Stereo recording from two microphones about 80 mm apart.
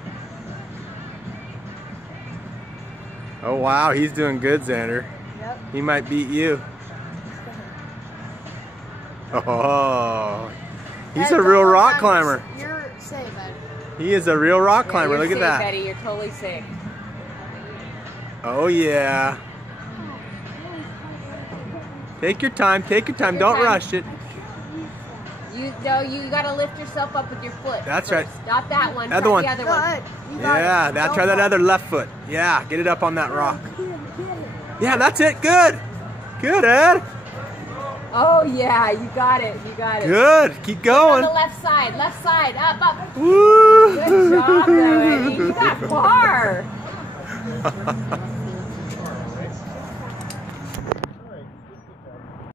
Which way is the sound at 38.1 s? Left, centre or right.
Left.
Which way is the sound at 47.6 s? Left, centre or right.
Centre.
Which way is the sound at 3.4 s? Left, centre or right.
Right.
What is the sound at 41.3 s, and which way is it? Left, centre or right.
A woman's voice, left.